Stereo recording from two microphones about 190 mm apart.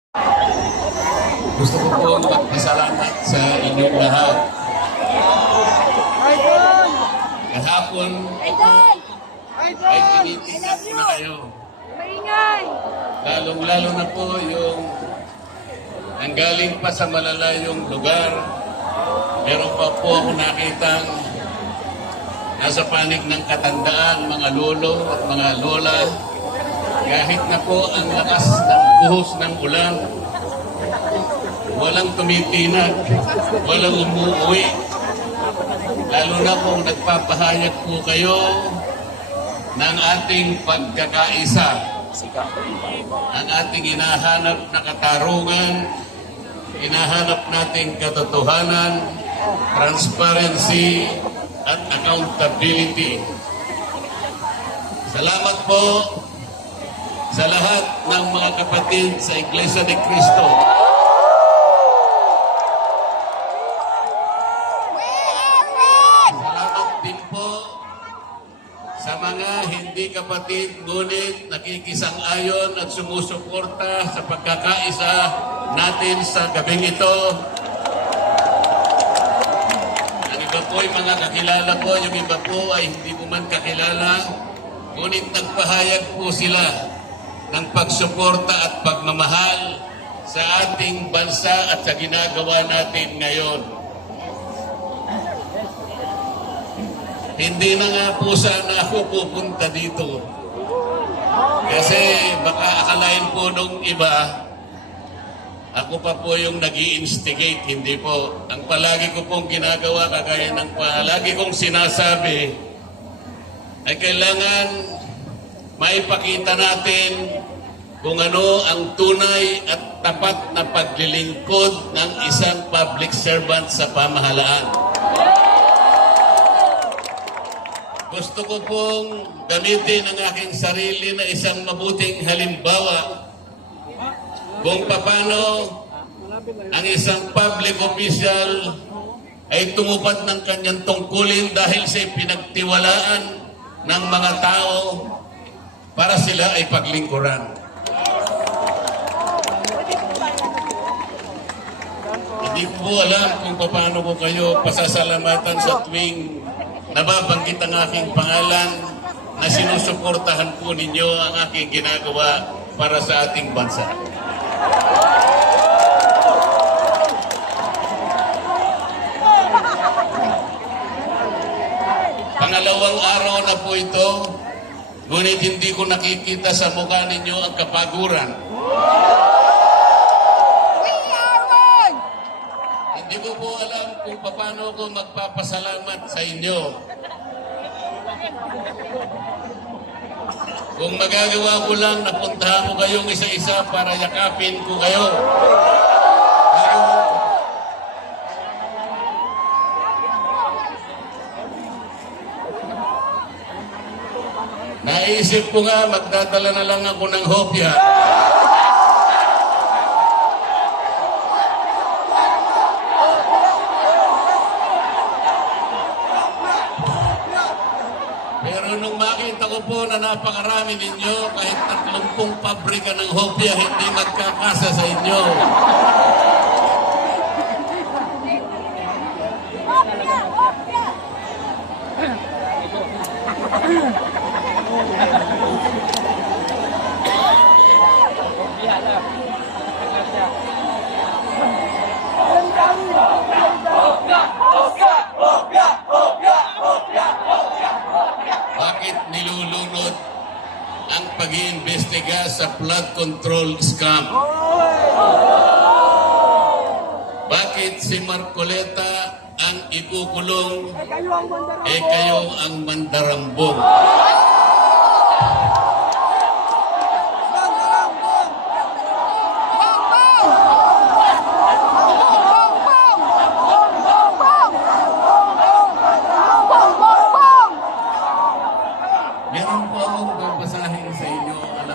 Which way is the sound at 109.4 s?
30° right (ahead or behind).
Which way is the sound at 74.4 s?
30° right (ahead or behind).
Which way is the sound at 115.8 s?
35° right (ahead or behind).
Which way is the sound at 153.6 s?
35° right (ahead or behind).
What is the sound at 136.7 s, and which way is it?
Mantra, 35° right (ahead or behind).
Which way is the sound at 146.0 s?
35° right (ahead or behind).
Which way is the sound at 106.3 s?
30° right (ahead or behind).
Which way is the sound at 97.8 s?
30° right (ahead or behind).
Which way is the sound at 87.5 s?
30° right (ahead or behind).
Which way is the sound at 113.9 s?
30° right (ahead or behind).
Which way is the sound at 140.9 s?
35° right (ahead or behind).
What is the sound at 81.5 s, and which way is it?
A man's voice, 30° right (ahead or behind).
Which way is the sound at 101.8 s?
30° right (ahead or behind).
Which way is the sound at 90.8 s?
50° right (ahead or behind).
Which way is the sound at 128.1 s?
30° right (ahead or behind).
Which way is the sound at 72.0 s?
30° right (ahead or behind).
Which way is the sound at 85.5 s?
30° right (ahead or behind).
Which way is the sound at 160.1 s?
30° right (ahead or behind).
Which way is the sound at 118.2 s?
35° right (ahead or behind).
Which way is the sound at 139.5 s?
35° right (ahead or behind).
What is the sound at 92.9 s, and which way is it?
A man's voice, 35° right (ahead or behind).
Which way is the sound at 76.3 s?
25° right (ahead or behind).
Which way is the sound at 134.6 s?
35° right (ahead or behind).